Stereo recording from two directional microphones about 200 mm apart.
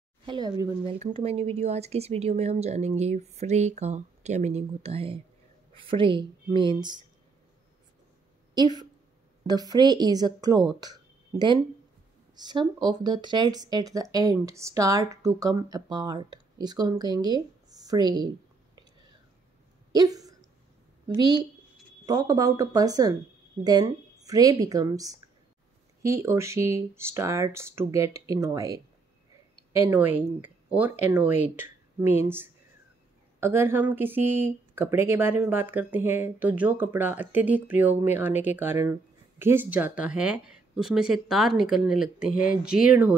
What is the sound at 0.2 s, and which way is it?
Speech, 20° right (ahead or behind).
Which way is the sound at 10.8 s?
20° right (ahead or behind).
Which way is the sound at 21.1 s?
20° right (ahead or behind).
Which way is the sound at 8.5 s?
20° right (ahead or behind).